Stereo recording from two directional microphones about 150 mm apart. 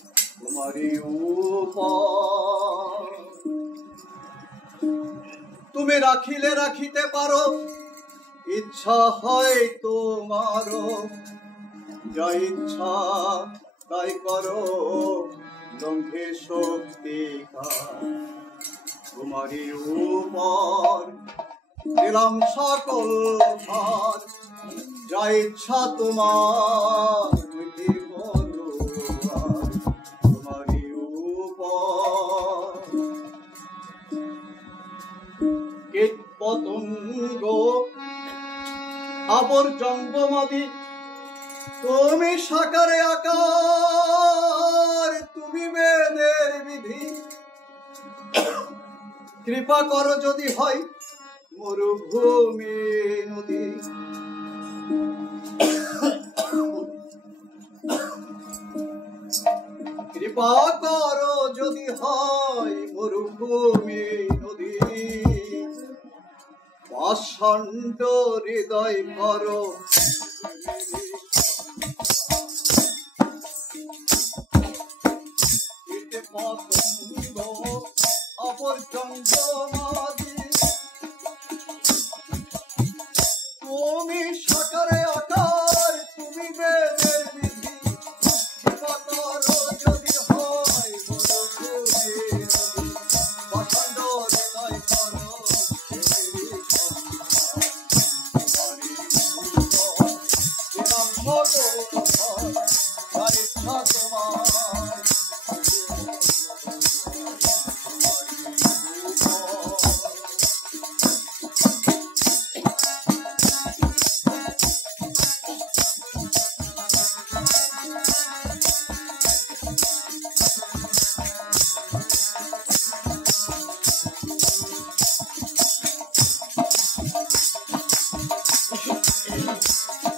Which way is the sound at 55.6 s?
Centre (ahead or behind).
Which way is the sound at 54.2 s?
20° left (ahead or behind).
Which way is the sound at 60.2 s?
Centre (ahead or behind).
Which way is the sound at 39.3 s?
Centre (ahead or behind).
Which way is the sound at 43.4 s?
Centre (ahead or behind).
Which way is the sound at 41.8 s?
5° left (ahead or behind).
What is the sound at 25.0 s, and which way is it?
Speech, 5° right (ahead or behind).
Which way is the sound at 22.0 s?
Centre (ahead or behind).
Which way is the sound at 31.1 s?
5° right (ahead or behind).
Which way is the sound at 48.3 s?
Centre (ahead or behind).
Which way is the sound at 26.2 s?
5° right (ahead or behind).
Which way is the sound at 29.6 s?
25° left (ahead or behind).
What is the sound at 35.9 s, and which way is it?
Music, centre (ahead or behind).